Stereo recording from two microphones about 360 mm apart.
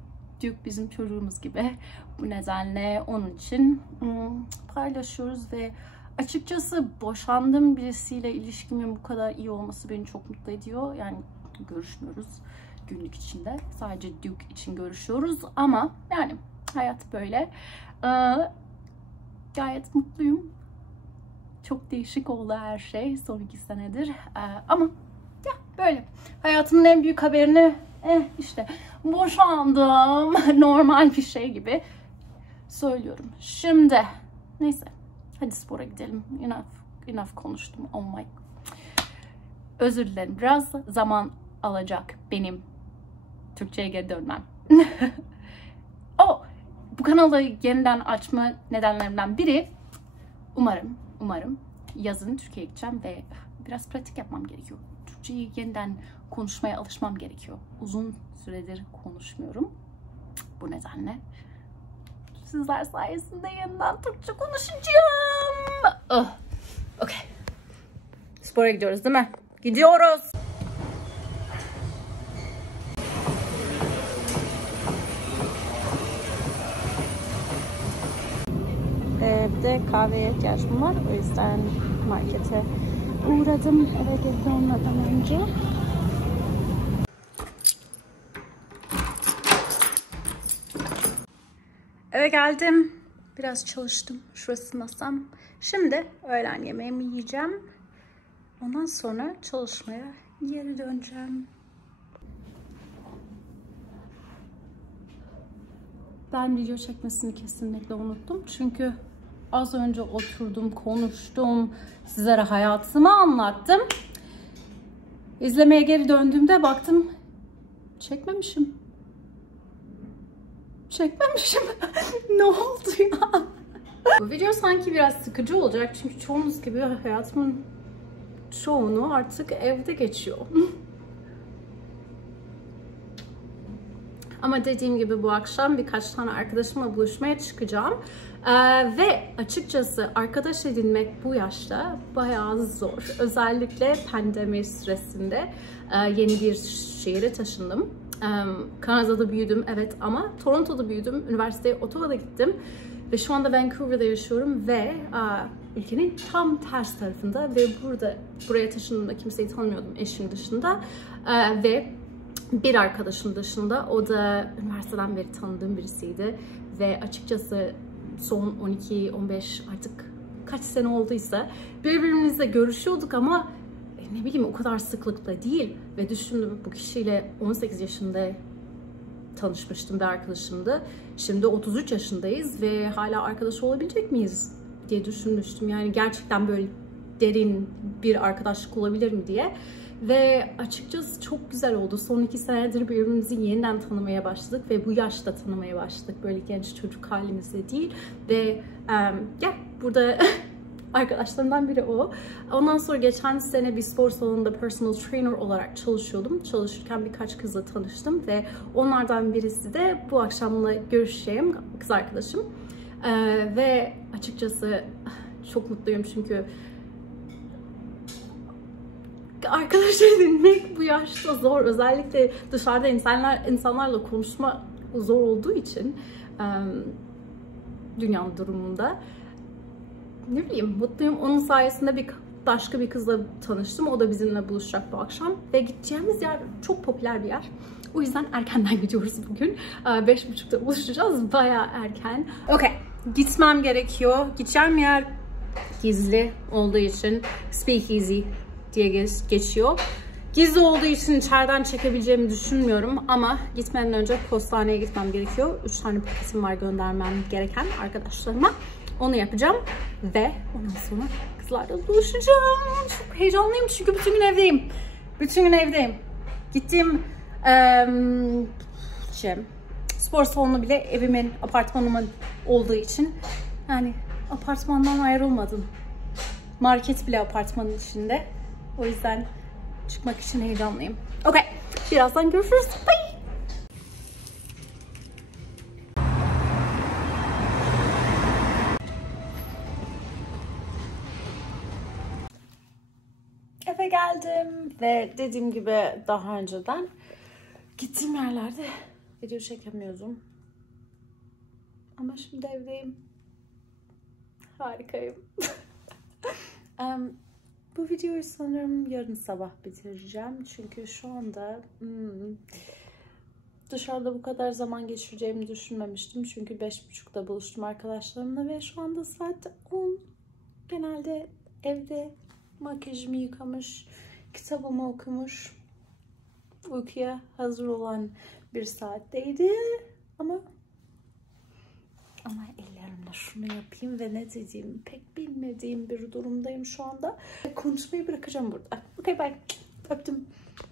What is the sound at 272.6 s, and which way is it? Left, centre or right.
A woman's voice, centre.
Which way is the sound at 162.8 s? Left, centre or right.
Centre.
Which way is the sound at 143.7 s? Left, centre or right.
Centre.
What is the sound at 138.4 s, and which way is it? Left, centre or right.
A woman's voice, centre.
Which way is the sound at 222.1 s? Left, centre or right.
Centre.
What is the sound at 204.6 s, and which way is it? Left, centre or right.
A woman's voice, centre.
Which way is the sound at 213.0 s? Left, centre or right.
Centre.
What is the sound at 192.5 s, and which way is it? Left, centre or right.
A woman's voice, centre.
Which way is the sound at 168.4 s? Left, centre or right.
Centre.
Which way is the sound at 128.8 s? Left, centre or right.
Centre.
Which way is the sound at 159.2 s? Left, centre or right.
Centre.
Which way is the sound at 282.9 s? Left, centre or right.
Centre.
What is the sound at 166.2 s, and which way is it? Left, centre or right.
A woman's voice, centre.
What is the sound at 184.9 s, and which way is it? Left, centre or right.
Speech, centre.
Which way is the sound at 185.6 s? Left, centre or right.
Centre.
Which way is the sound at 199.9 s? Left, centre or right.
Centre.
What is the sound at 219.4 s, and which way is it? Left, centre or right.
A woman's voice, centre.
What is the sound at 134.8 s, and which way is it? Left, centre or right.
A woman's voice, centre.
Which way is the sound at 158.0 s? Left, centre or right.
Centre.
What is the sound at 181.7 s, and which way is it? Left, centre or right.
A woman's voice, centre.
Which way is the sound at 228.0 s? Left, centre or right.
Centre.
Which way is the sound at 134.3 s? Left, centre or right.
Centre.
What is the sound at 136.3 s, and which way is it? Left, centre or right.
A woman's voice, centre.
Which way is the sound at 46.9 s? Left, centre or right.
Centre.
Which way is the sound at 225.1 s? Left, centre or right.
Centre.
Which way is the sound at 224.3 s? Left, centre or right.
Centre.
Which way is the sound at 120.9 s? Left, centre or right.
Centre.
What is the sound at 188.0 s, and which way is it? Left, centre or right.
A woman's voice, centre.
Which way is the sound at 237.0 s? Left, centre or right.
Centre.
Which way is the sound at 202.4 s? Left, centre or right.
Centre.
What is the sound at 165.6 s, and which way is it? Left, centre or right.
A woman's voice, centre.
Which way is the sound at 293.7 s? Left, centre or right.
Centre.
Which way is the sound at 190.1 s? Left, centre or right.
Centre.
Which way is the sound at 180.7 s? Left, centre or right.
Centre.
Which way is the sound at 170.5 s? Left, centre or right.
Centre.